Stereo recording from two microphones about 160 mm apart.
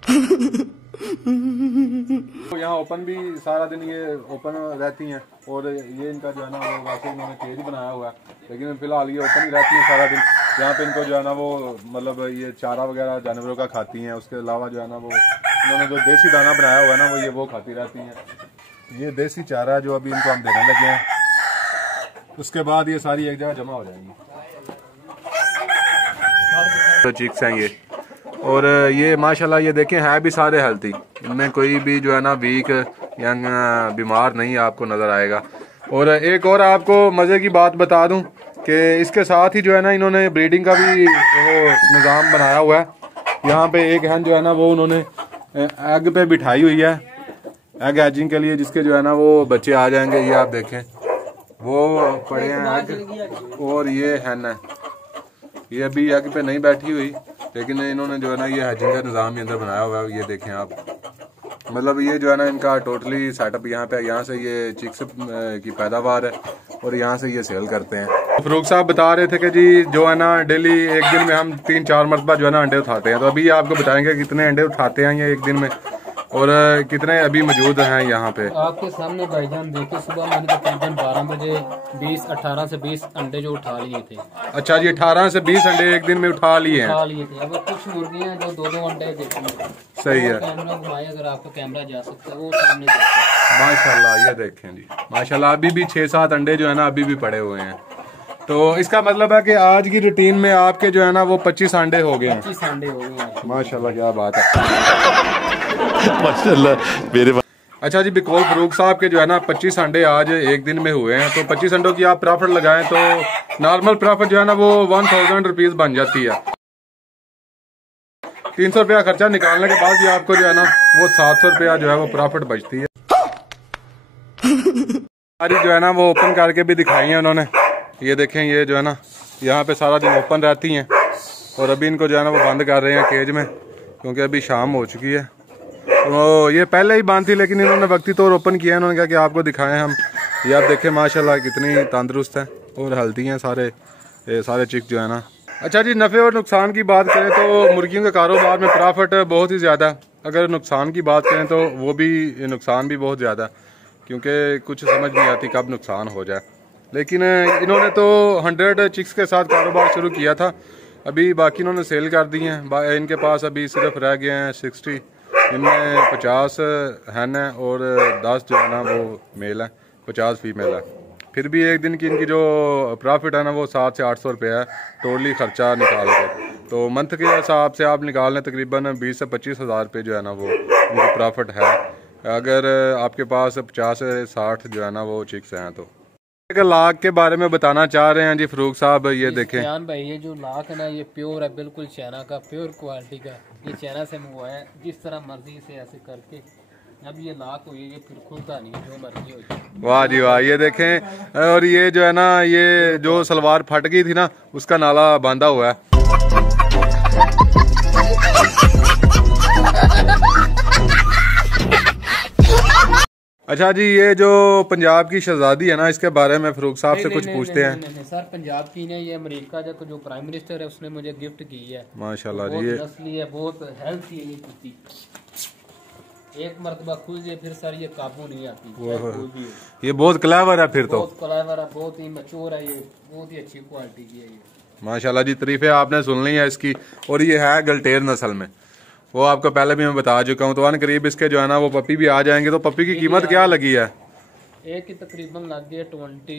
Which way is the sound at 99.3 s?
15° left (ahead or behind).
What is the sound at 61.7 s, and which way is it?
Speech, 20° left (ahead or behind).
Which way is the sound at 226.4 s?
40° left (ahead or behind).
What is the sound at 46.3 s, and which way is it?
A man's voice, 5° right (ahead or behind).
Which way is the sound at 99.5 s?
40° left (ahead or behind).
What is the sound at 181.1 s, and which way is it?
Speech, 5° left (ahead or behind).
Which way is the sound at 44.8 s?
45° right (ahead or behind).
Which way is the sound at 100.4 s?
30° left (ahead or behind).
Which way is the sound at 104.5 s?
Centre (ahead or behind).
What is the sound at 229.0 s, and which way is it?
A man's voice, 15° left (ahead or behind).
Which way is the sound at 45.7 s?
25° right (ahead or behind).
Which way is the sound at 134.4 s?
10° left (ahead or behind).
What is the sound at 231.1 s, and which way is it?
Speech, 25° left (ahead or behind).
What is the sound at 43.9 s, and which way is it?
Speech, 20° right (ahead or behind).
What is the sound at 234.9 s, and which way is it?
A man's voice, 5° left (ahead or behind).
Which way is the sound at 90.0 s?
10° left (ahead or behind).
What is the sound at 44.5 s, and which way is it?
Speech, 45° right (ahead or behind).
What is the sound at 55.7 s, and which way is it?
Speech, 5° left (ahead or behind).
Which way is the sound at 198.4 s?
5° right (ahead or behind).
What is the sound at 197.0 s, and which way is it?
Speech, 5° left (ahead or behind).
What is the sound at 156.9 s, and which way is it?
A man's voice, 5° left (ahead or behind).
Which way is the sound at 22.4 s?
35° left (ahead or behind).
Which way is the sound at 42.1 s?
15° left (ahead or behind).